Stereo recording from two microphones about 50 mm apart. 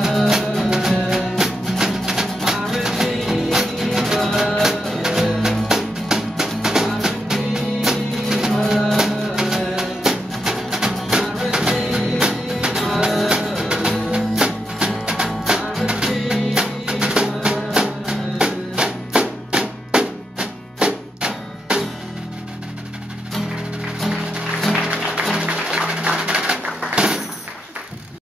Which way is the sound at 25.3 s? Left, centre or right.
Centre.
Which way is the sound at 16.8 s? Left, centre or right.
Centre.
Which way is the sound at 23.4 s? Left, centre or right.
Centre.